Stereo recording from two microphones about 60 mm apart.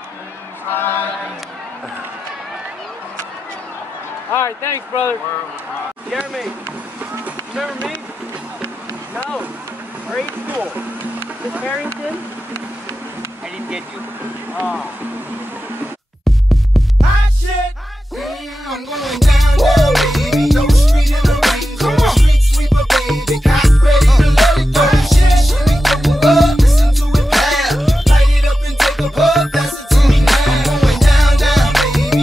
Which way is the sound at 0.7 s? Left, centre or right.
Left.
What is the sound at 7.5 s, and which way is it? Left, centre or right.
Speech, centre.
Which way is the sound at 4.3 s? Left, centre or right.
Left.